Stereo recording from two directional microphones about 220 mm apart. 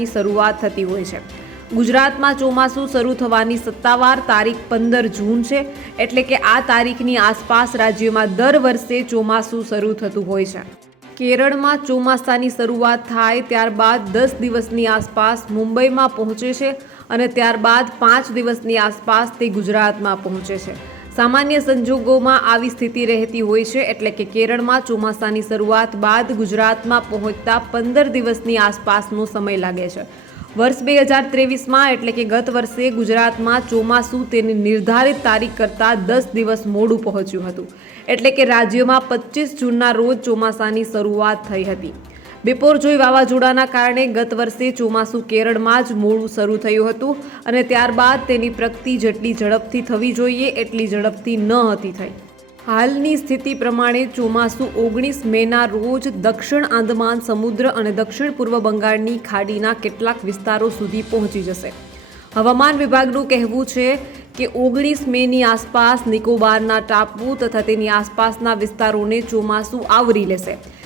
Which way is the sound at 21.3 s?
5° right (ahead or behind).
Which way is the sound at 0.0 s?
5° right (ahead or behind).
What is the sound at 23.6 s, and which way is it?
A woman's voice, 10° right (ahead or behind).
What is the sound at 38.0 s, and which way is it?
A woman's voice, 5° right (ahead or behind).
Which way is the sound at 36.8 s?
30° right (ahead or behind).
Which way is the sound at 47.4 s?
5° right (ahead or behind).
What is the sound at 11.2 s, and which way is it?
A woman's voice, 10° right (ahead or behind).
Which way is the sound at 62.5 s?
5° right (ahead or behind).